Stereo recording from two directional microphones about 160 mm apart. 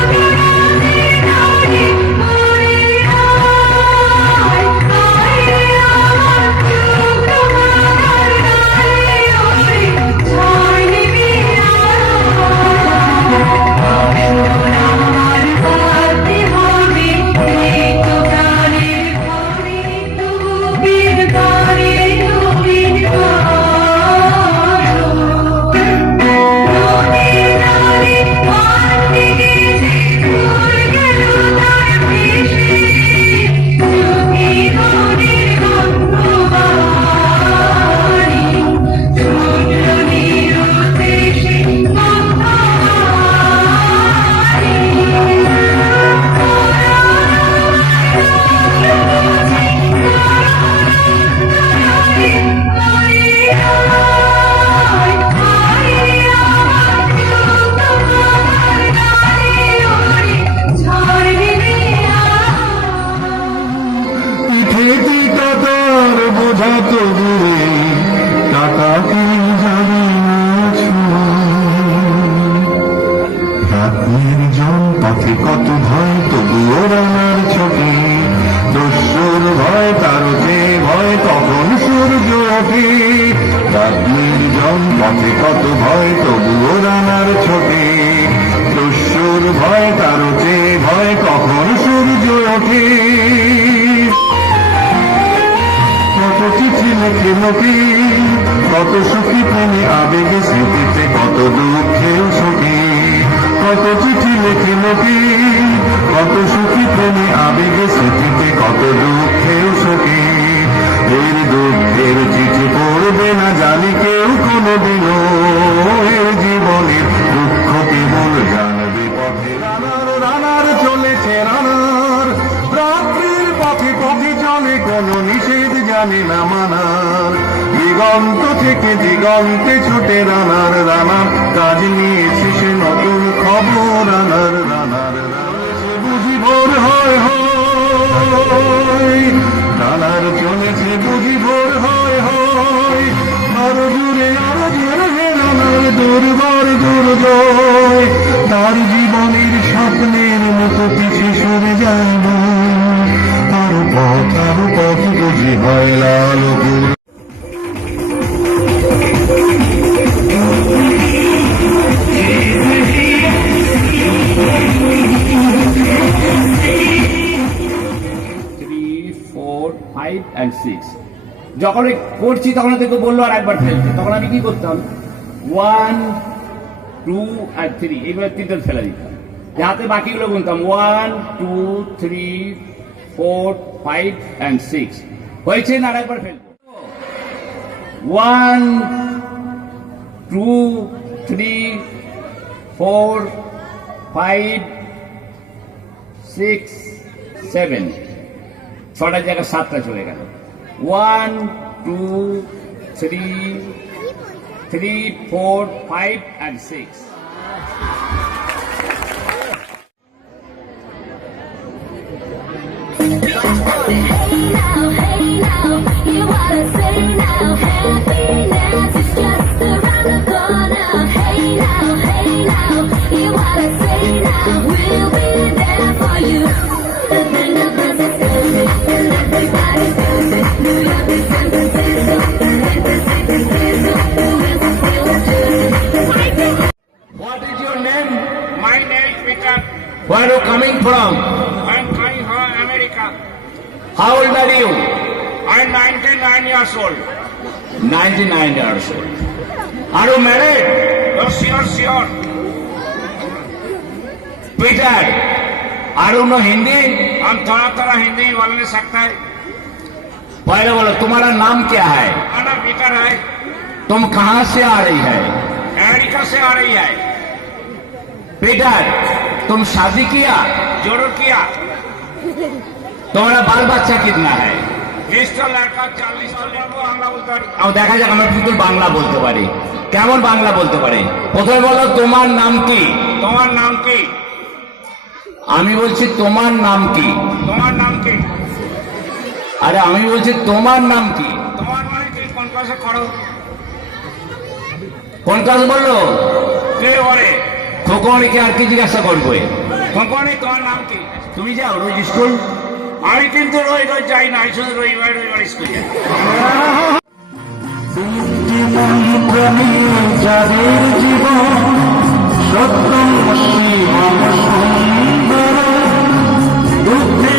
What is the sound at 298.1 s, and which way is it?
A man's voice, 25° right (ahead or behind).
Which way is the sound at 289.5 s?
25° right (ahead or behind).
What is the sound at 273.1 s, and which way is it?
A man's voice, 25° right (ahead or behind).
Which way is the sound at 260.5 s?
20° right (ahead or behind).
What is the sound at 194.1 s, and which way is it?
A man's voice, 20° right (ahead or behind).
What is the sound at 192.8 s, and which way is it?
A man's voice, 25° right (ahead or behind).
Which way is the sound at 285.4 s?
25° right (ahead or behind).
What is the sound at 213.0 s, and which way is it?
Music, 25° right (ahead or behind).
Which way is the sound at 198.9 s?
20° right (ahead or behind).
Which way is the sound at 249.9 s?
25° right (ahead or behind).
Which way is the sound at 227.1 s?
25° right (ahead or behind).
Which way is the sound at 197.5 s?
25° right (ahead or behind).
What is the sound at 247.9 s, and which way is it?
A man's voice, 25° right (ahead or behind).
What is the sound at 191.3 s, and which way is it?
A man's voice, 25° right (ahead or behind).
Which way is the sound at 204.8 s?
25° right (ahead or behind).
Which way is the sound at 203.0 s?
25° right (ahead or behind).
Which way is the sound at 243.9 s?
25° right (ahead or behind).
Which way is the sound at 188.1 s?
15° right (ahead or behind).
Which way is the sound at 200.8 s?
20° right (ahead or behind).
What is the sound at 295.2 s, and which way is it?
A man's voice, 25° right (ahead or behind).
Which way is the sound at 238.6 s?
25° right (ahead or behind).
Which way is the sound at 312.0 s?
30° right (ahead or behind).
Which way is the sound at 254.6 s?
20° right (ahead or behind).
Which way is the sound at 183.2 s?
20° right (ahead or behind).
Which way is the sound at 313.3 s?
30° right (ahead or behind).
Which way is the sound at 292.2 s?
25° right (ahead or behind).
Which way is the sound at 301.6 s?
20° right (ahead or behind).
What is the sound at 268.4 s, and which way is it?
A man's voice, 25° right (ahead or behind).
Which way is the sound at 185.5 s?
20° right (ahead or behind).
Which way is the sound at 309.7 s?
25° right (ahead or behind).